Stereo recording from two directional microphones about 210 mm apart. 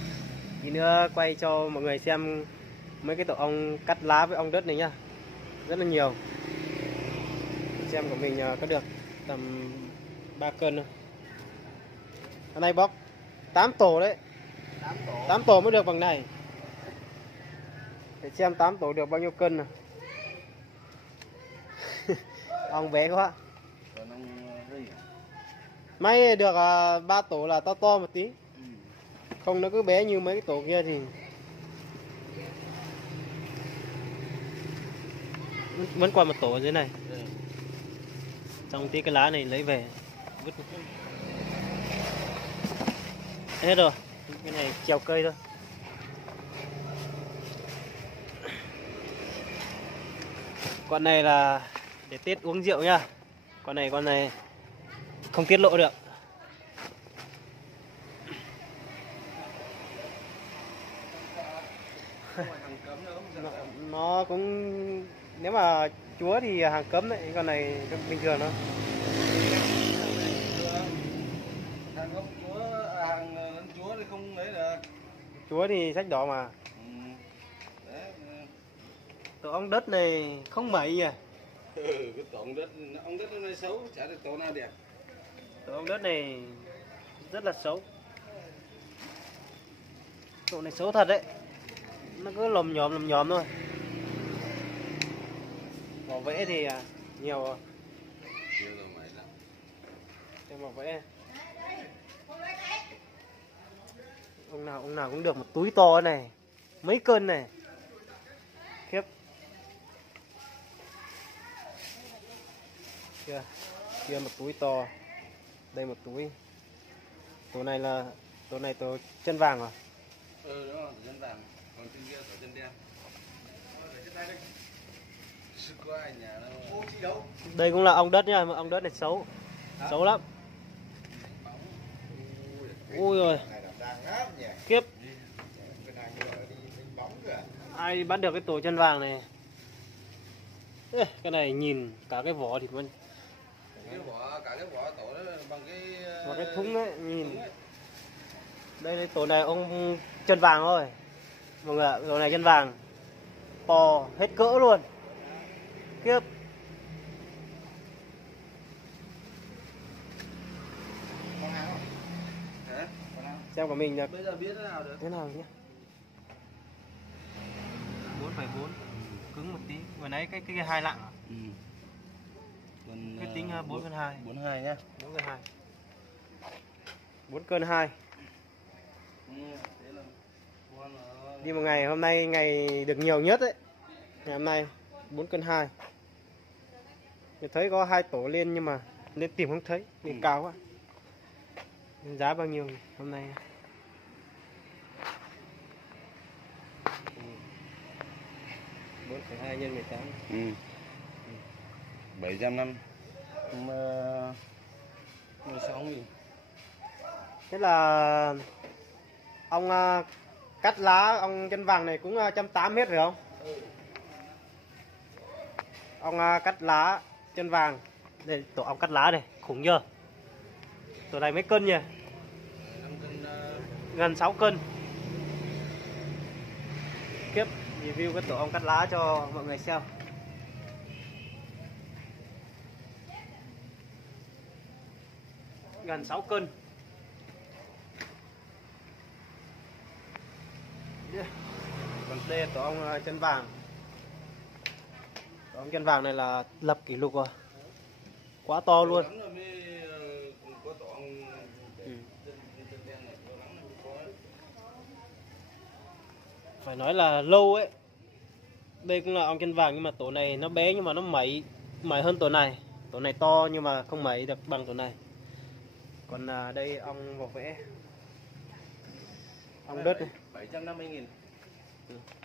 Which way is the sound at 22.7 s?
15° left (ahead or behind).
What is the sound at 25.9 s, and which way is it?
Speech, 20° left (ahead or behind).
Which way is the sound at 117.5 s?
15° left (ahead or behind).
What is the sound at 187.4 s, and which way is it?
Speech, 15° left (ahead or behind).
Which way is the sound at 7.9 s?
15° left (ahead or behind).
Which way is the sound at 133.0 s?
30° left (ahead or behind).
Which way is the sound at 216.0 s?
10° left (ahead or behind).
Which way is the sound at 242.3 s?
10° left (ahead or behind).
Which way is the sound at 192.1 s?
5° left (ahead or behind).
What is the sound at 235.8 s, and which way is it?
Speech, 5° left (ahead or behind).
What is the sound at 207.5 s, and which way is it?
A man's voice, 10° left (ahead or behind).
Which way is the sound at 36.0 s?
45° left (ahead or behind).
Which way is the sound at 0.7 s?
10° left (ahead or behind).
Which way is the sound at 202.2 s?
40° right (ahead or behind).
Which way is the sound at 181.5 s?
15° left (ahead or behind).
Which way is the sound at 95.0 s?
55° right (ahead or behind).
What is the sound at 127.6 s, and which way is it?
Speech, 20° left (ahead or behind).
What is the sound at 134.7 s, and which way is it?
Speech, 30° left (ahead or behind).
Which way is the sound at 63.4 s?
15° left (ahead or behind).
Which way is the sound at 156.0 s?
15° left (ahead or behind).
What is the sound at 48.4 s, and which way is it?
Vehicle, centre (ahead or behind).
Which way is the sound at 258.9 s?
30° left (ahead or behind).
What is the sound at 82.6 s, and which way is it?
Speech, 35° right (ahead or behind).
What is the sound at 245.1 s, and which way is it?
Speech, 10° left (ahead or behind).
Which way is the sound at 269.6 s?
15° left (ahead or behind).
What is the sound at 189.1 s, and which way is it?
Speech, centre (ahead or behind).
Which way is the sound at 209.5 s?
15° left (ahead or behind).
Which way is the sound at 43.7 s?
35° left (ahead or behind).